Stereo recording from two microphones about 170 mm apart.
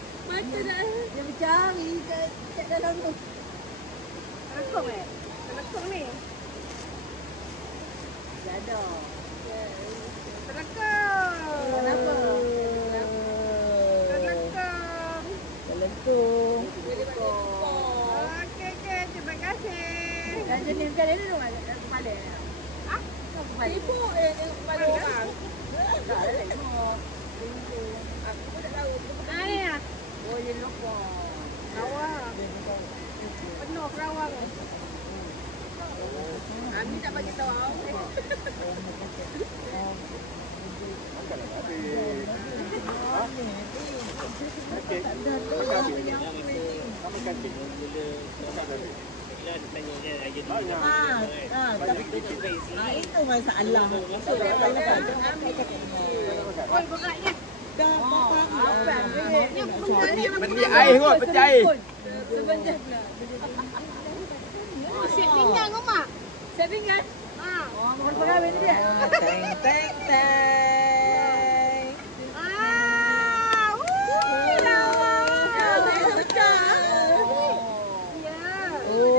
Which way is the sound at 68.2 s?
75° right (ahead or behind).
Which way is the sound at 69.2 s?
70° left (ahead or behind).